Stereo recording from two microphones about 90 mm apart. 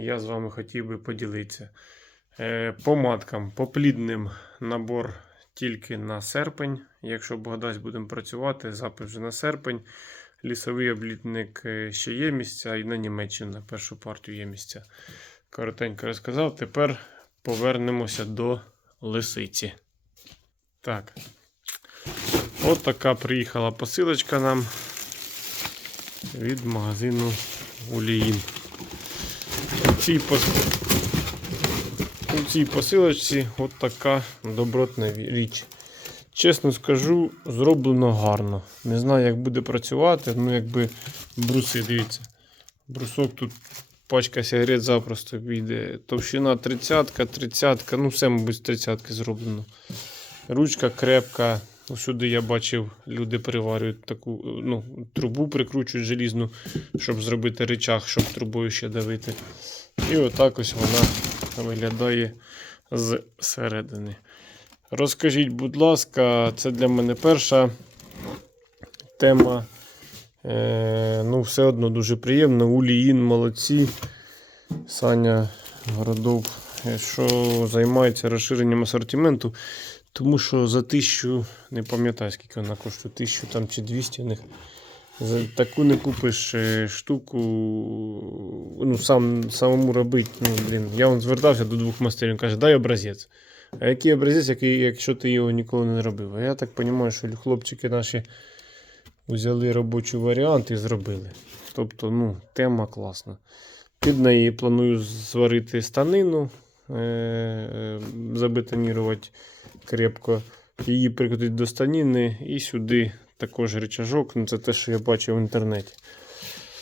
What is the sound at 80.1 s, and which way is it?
Speech, 80° left.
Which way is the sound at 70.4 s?
45° right (ahead or behind).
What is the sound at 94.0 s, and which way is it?
Speech, 50° right (ahead or behind).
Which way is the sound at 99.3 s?
90° right.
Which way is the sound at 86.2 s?
35° right (ahead or behind).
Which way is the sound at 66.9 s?
Centre (ahead or behind).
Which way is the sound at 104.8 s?
15° right (ahead or behind).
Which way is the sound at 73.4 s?
45° right (ahead or behind).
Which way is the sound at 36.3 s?
20° right (ahead or behind).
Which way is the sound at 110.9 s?
35° right (ahead or behind).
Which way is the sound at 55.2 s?
15° right (ahead or behind).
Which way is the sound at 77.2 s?
15° right (ahead or behind).